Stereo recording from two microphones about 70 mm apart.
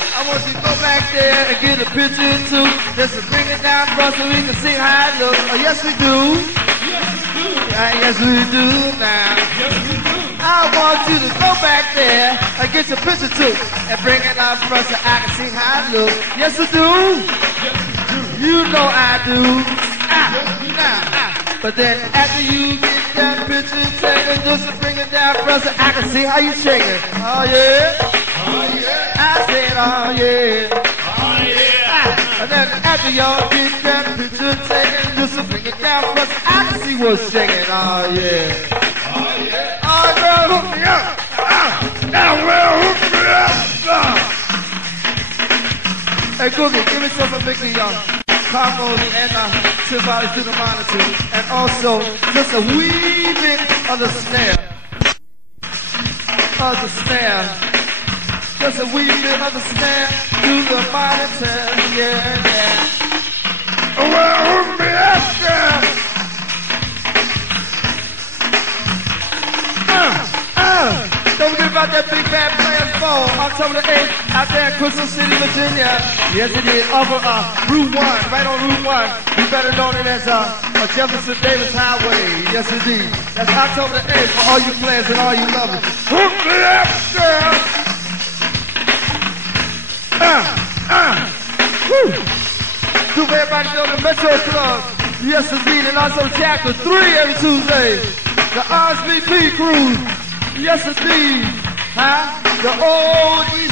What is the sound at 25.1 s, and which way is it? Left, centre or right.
A man's voice, right.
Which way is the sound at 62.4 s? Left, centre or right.
Right.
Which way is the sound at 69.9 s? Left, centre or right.
Right.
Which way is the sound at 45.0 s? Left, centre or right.
Right.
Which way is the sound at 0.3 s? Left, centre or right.
Right.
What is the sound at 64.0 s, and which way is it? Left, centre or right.
Music, right.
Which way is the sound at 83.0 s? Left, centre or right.
Right.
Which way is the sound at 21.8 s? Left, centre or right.
Right.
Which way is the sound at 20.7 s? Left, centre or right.
Right.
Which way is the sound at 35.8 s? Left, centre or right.
Right.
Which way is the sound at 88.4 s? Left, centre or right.
Right.